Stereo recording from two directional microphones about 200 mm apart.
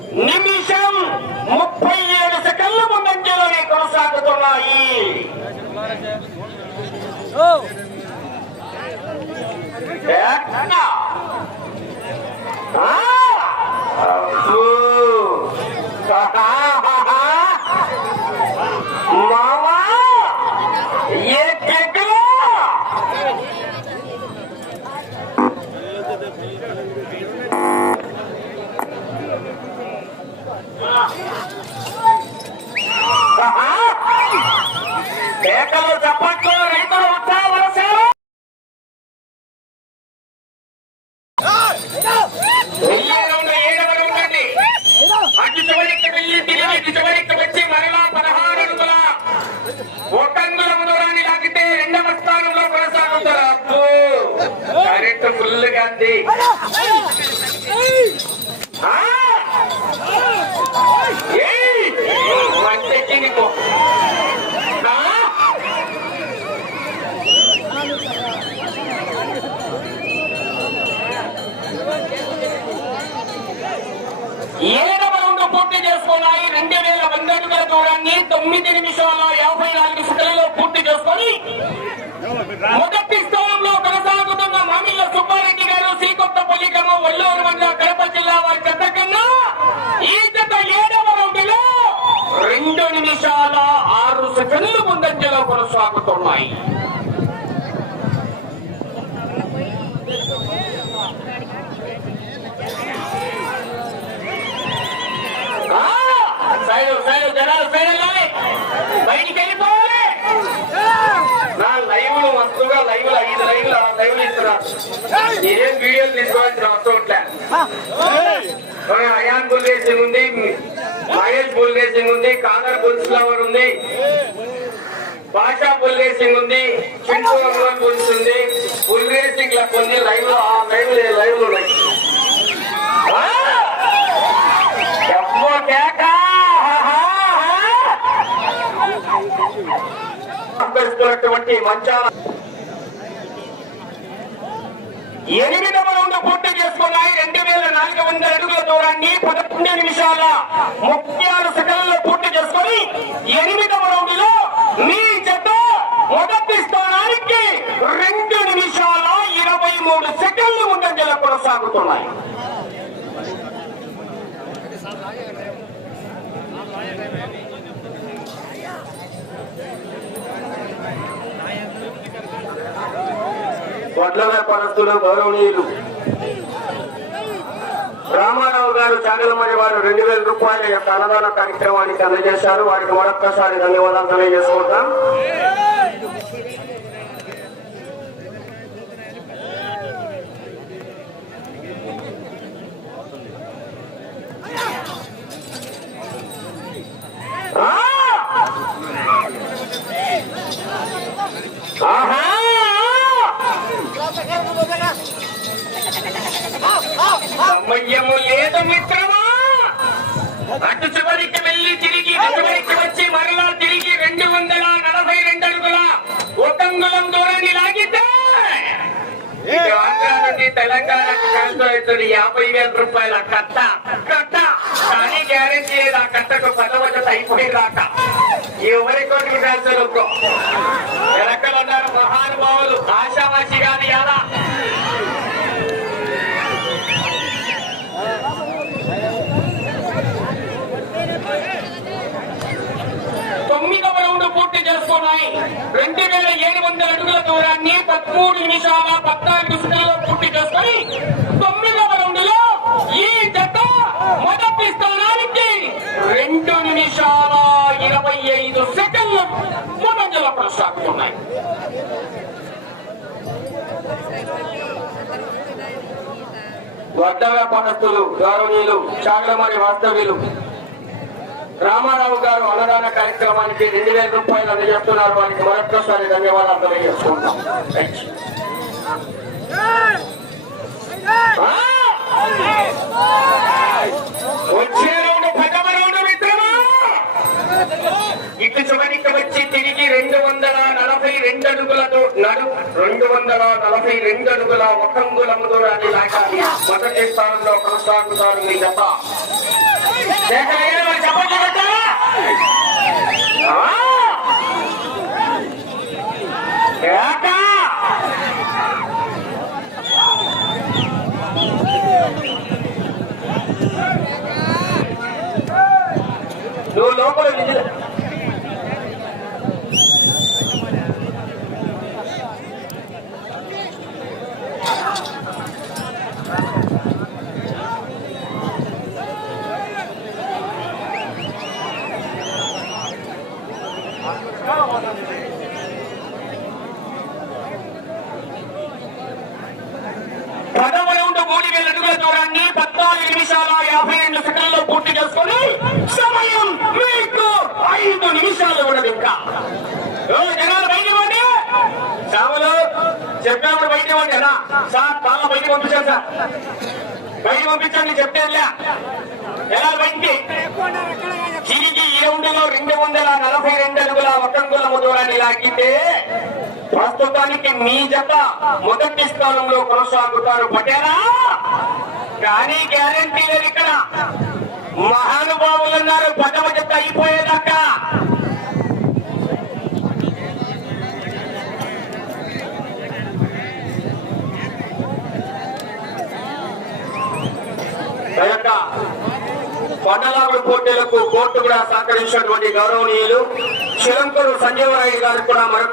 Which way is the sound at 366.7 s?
40° left (ahead or behind).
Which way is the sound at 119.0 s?
55° right (ahead or behind).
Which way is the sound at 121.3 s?
55° right (ahead or behind).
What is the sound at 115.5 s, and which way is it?
Speech, 55° right (ahead or behind).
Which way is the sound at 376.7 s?
20° left (ahead or behind).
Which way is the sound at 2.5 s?
20° left (ahead or behind).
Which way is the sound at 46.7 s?
55° right (ahead or behind).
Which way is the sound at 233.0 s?
30° right (ahead or behind).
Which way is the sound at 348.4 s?
15° left (ahead or behind).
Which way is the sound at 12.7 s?
45° left (ahead or behind).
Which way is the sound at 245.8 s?
25° right (ahead or behind).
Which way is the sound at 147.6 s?
15° left (ahead or behind).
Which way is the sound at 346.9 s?
40° left (ahead or behind).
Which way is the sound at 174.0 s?
15° left (ahead or behind).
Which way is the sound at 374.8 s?
20° left (ahead or behind).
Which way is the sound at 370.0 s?
15° left (ahead or behind).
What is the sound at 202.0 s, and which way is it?
Cat, centre (ahead or behind).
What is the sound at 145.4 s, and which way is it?
A man's voice, 15° left (ahead or behind).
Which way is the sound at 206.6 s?
25° left (ahead or behind).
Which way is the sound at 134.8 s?
Centre (ahead or behind).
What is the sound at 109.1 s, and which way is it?
A woman's voice, 30° right (ahead or behind).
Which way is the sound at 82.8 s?
30° right (ahead or behind).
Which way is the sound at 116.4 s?
55° right (ahead or behind).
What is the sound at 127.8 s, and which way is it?
Music, 60° right (ahead or behind).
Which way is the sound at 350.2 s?
20° left (ahead or behind).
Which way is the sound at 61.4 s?
35° right (ahead or behind).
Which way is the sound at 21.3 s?
15° left (ahead or behind).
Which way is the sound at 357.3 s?
15° left (ahead or behind).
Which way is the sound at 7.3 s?
10° left (ahead or behind).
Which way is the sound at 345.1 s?
40° left (ahead or behind).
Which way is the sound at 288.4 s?
45° right (ahead or behind).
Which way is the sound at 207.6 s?
45° right (ahead or behind).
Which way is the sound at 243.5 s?
30° right (ahead or behind).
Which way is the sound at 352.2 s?
20° left (ahead or behind).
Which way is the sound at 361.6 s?
20° left (ahead or behind).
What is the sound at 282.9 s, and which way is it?
Run, 20° right (ahead or behind).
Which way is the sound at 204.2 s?
10° left (ahead or behind).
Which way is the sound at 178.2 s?
15° left (ahead or behind).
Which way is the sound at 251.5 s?
30° right (ahead or behind).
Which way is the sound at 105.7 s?
30° right (ahead or behind).